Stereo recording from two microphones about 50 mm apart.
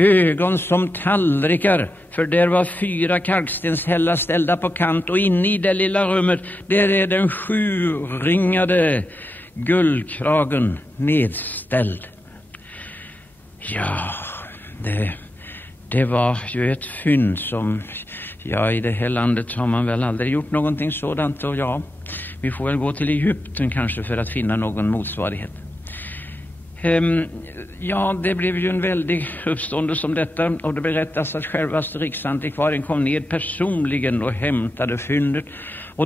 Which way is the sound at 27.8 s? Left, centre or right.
Left.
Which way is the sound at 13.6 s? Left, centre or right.
Left.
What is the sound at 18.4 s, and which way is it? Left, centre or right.
A man's voice, left.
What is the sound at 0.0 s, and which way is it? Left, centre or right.
A man's voice, left.